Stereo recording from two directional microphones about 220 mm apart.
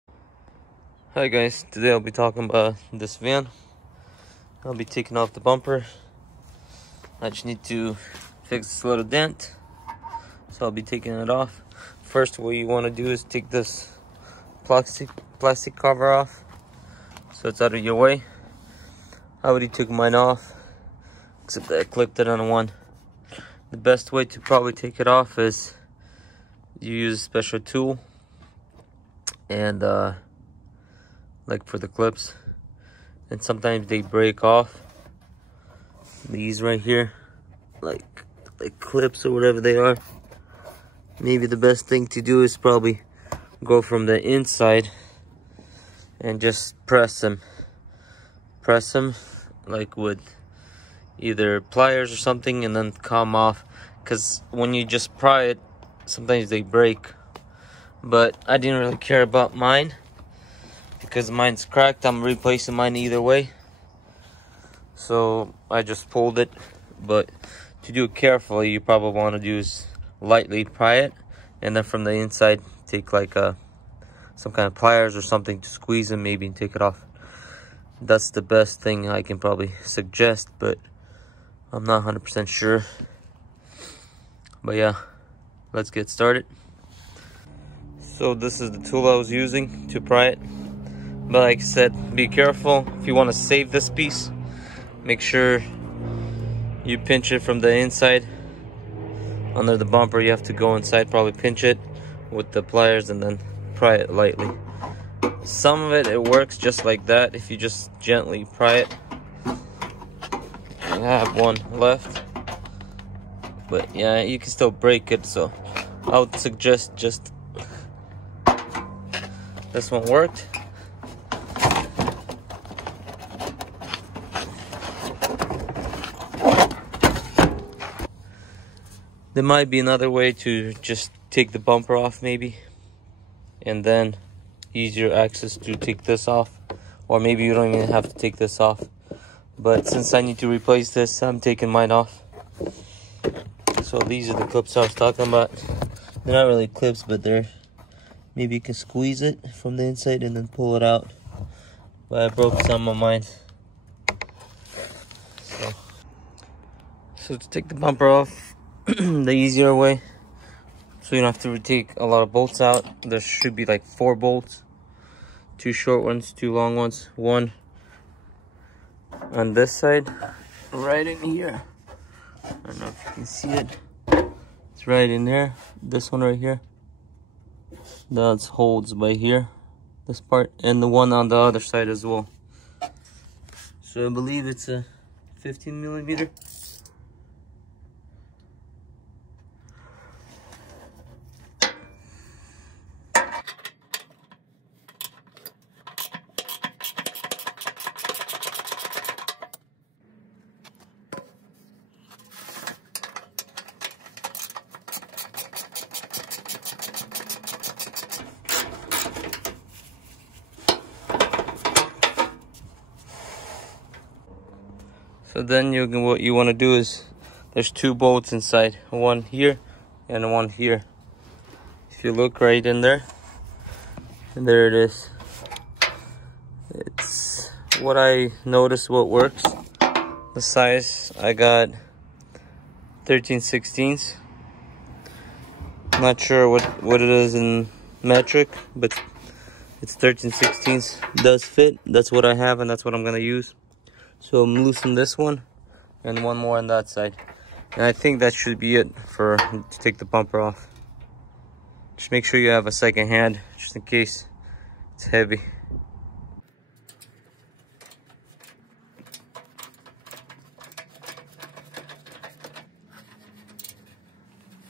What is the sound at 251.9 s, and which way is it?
Speech, 10° right (ahead or behind).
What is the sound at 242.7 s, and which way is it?
Speech, 10° right (ahead or behind).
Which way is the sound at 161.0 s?
5° right (ahead or behind).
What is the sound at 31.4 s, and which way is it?
Speech, 10° right (ahead or behind).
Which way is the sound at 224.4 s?
10° right (ahead or behind).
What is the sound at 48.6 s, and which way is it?
Speech, 15° right (ahead or behind).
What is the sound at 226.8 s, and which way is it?
Speech, 10° right (ahead or behind).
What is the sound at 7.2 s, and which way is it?
Speech, centre (ahead or behind).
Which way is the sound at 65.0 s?
10° right (ahead or behind).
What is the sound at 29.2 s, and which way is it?
Speech, 10° right (ahead or behind).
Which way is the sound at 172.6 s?
Centre (ahead or behind).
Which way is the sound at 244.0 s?
35° right (ahead or behind).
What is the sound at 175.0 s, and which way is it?
Speech, 15° right (ahead or behind).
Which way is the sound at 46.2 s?
15° right (ahead or behind).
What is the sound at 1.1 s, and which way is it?
Speech, 5° right (ahead or behind).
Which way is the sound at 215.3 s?
10° right (ahead or behind).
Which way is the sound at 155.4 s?
10° right (ahead or behind).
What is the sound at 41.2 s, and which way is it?
Speech, 15° right (ahead or behind).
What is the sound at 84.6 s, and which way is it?
Speech, 5° right (ahead or behind).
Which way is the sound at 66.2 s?
5° right (ahead or behind).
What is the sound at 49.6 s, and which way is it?
Speech, 5° right (ahead or behind).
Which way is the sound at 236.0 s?
15° right (ahead or behind).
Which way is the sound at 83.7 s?
5° right (ahead or behind).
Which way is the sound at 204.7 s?
45° right (ahead or behind).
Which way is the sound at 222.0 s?
10° right (ahead or behind).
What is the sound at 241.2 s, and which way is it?
Speech, 30° right (ahead or behind).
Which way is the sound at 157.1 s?
5° right (ahead or behind).